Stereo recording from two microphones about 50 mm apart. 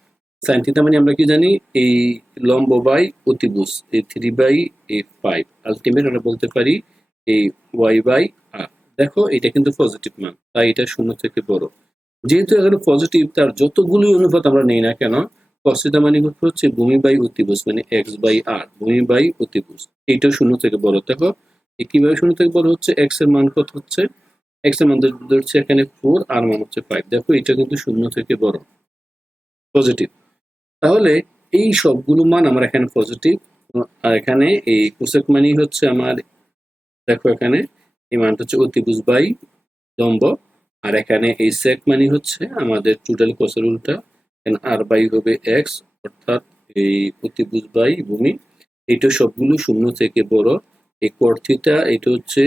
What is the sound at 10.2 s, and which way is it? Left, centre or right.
Speech, right.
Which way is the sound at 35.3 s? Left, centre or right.
Centre.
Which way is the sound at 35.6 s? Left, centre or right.
Centre.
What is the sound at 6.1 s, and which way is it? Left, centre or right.
Speech, centre.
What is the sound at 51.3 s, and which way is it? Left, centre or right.
Speech, centre.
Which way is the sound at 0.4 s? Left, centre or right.
Centre.